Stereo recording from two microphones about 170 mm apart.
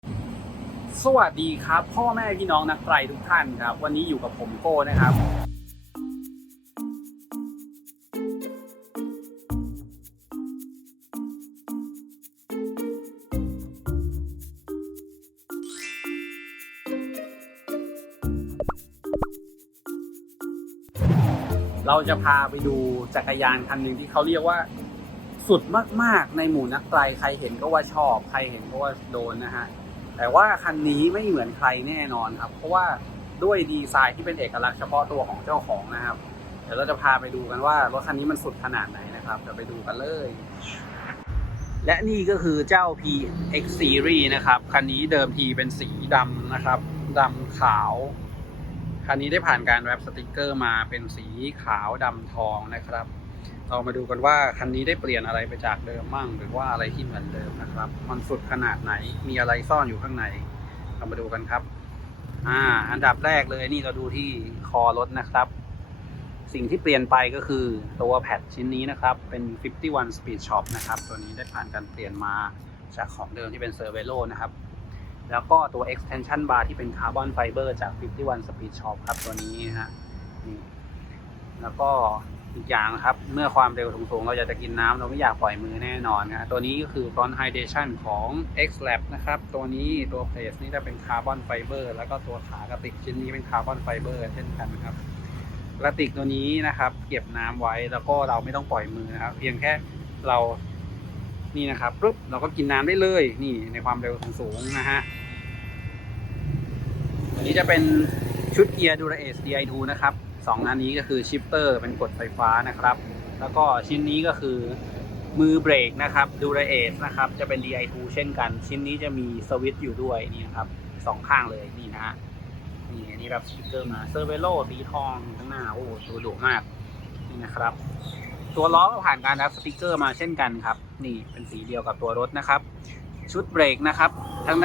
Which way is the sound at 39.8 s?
20° right (ahead or behind).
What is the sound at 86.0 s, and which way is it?
Speech, 10° right (ahead or behind).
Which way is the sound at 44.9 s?
15° right (ahead or behind).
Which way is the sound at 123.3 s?
Centre (ahead or behind).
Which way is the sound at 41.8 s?
15° right (ahead or behind).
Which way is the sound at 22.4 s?
20° right (ahead or behind).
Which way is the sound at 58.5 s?
15° right (ahead or behind).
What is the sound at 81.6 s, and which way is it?
Speech, 15° right (ahead or behind).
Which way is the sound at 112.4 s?
10° right (ahead or behind).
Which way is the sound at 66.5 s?
10° right (ahead or behind).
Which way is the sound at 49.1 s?
5° right (ahead or behind).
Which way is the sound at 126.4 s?
5° right (ahead or behind).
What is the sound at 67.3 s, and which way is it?
Speech, 10° right (ahead or behind).